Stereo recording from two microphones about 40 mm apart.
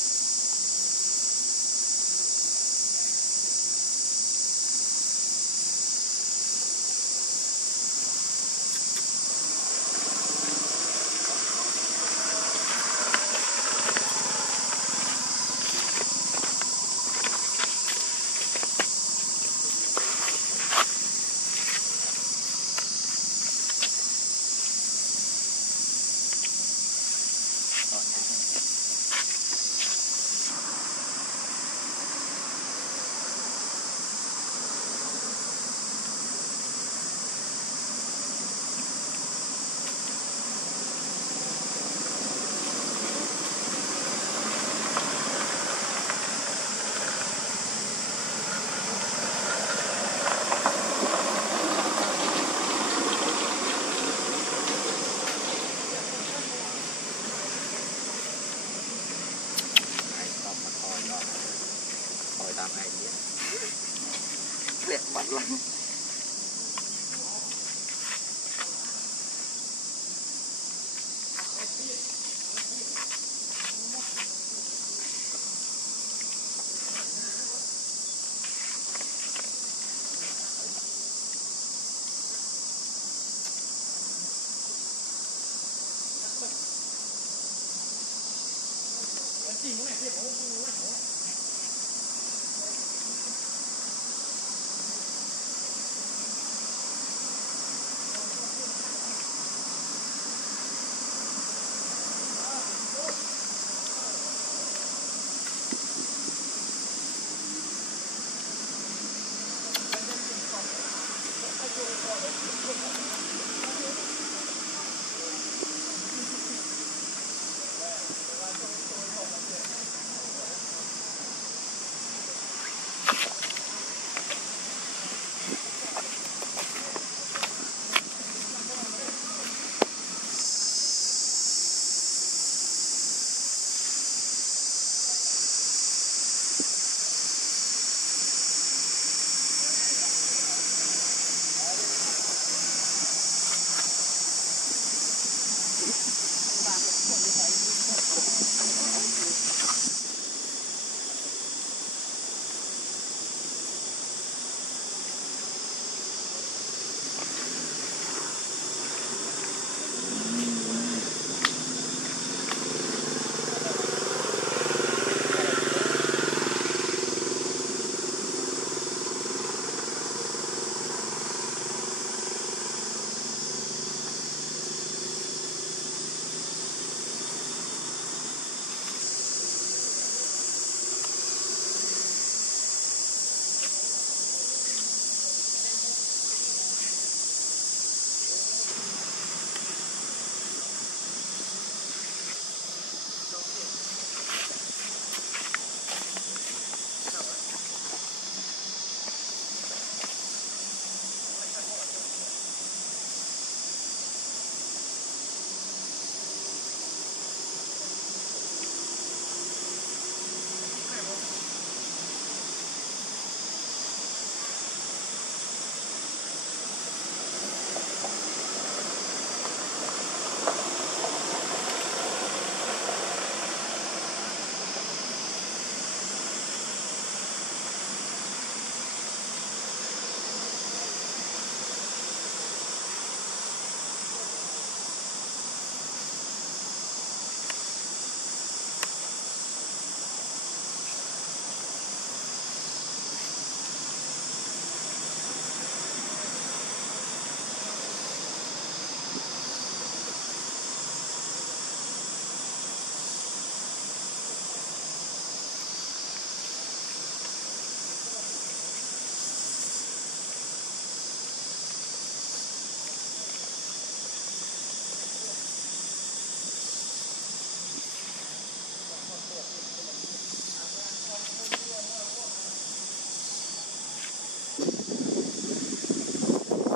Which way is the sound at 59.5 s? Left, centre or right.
Left.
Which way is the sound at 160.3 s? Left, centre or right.
Centre.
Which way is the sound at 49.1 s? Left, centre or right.
Centre.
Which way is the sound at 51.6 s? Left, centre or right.
Right.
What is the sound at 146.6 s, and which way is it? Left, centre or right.
Hiss, centre.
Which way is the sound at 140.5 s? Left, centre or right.
Centre.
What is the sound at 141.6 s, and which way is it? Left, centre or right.
Vehicle, centre.